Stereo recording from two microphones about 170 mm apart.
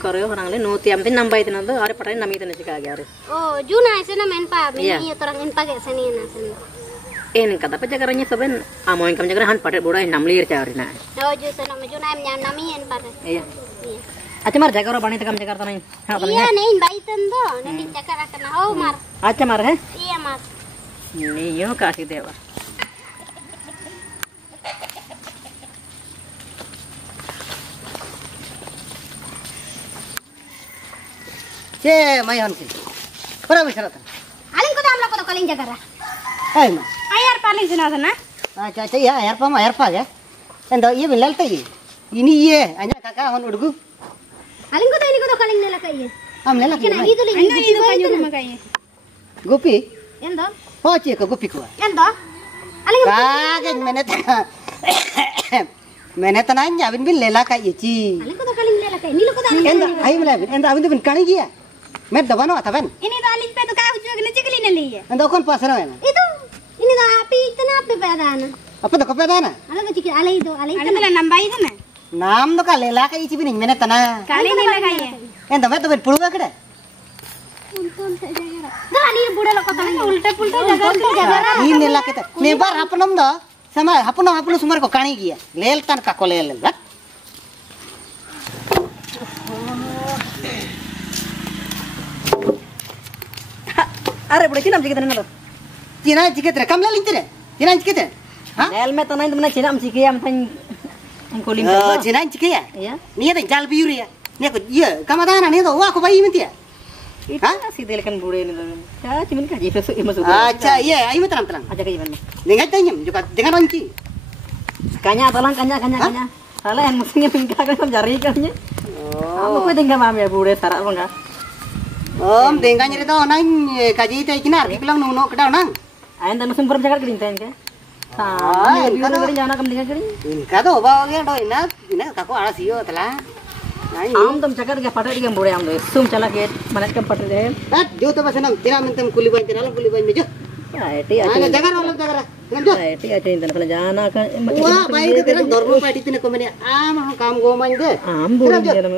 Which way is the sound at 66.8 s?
55° left (ahead or behind).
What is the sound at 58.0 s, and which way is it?
Speech, 60° left (ahead or behind).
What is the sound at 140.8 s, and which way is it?
Speech, 55° left (ahead or behind).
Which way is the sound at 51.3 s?
Centre (ahead or behind).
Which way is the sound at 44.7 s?
60° left (ahead or behind).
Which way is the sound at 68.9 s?
5° left (ahead or behind).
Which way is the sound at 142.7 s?
60° left (ahead or behind).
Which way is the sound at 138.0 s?
30° left (ahead or behind).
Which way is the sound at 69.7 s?
55° left (ahead or behind).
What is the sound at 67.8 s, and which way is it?
Speech, 55° left (ahead or behind).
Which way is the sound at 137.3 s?
40° left (ahead or behind).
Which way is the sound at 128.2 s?
5° left (ahead or behind).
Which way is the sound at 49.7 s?
55° left (ahead or behind).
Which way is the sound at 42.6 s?
Centre (ahead or behind).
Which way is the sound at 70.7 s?
5° left (ahead or behind).